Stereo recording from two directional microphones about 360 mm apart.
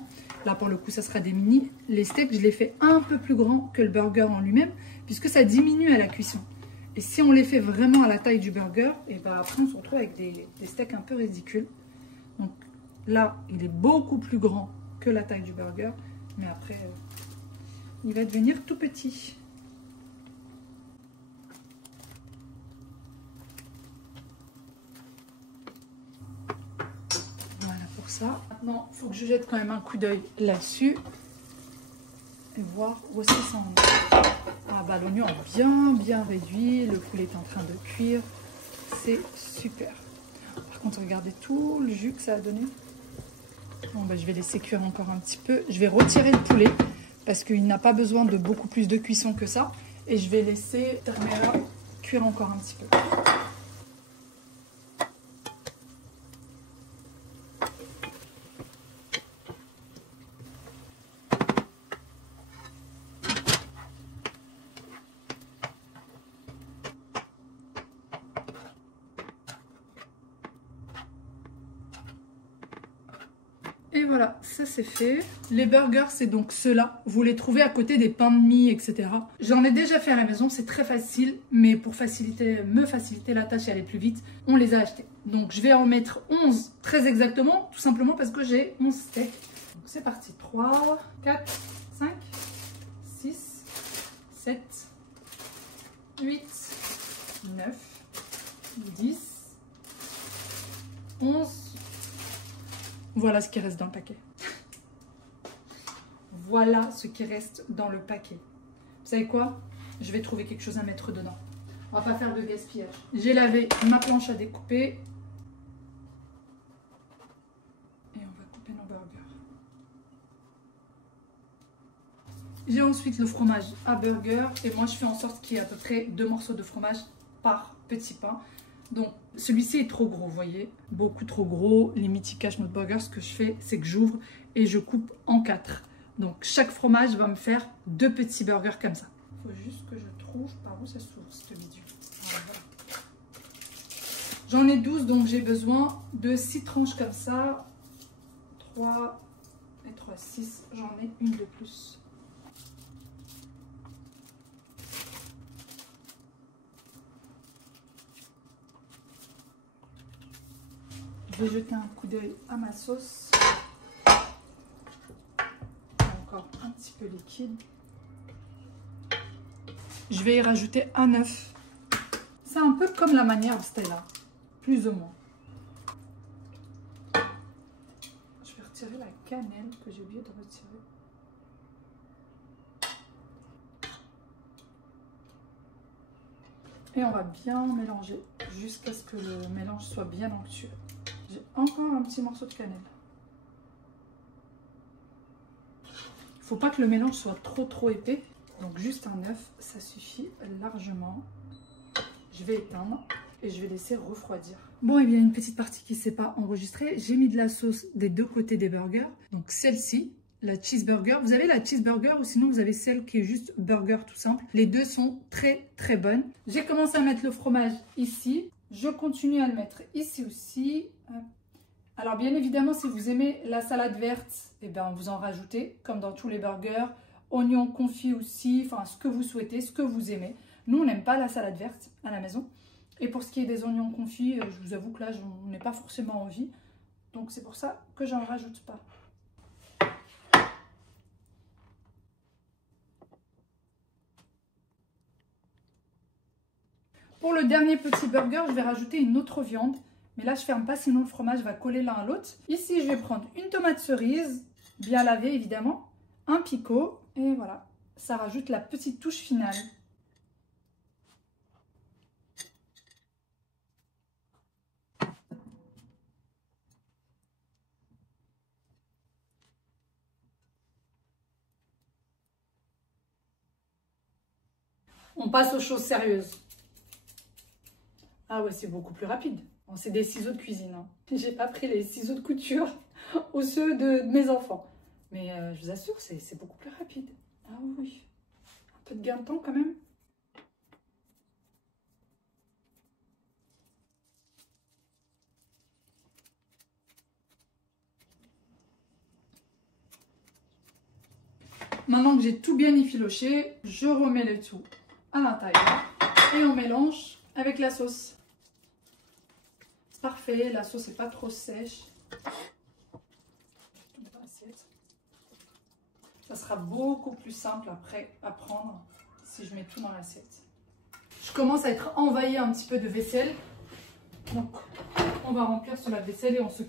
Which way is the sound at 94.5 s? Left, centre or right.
Left.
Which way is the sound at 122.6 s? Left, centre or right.
Left.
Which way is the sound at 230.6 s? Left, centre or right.
Centre.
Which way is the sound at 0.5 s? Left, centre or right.
Left.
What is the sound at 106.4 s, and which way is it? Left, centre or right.
Speech, left.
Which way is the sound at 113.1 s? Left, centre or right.
Left.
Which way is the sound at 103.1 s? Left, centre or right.
Left.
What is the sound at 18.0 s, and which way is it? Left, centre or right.
A woman's voice, left.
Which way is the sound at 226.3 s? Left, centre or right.
Centre.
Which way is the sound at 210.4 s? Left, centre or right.
Left.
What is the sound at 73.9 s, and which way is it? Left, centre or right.
A woman's voice, left.